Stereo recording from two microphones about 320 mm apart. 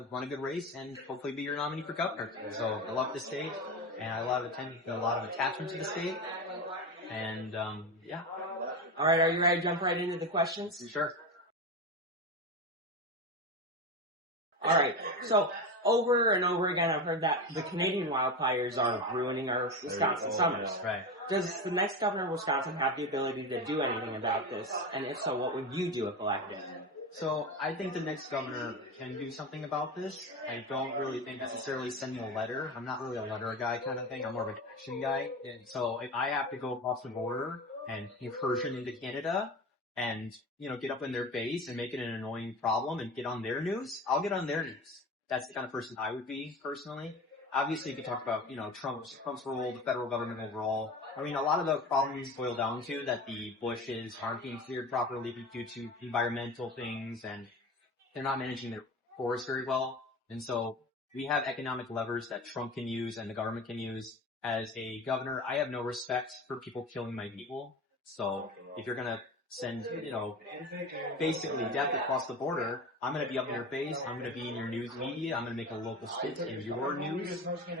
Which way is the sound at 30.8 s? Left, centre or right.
Centre.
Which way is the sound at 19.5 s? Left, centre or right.
Centre.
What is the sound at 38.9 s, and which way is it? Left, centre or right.
Speech, centre.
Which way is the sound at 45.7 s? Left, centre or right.
Centre.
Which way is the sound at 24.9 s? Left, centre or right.
Centre.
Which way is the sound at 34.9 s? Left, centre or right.
Centre.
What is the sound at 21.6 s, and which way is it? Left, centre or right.
A man's voice, centre.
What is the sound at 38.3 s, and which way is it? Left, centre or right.
A man's voice, centre.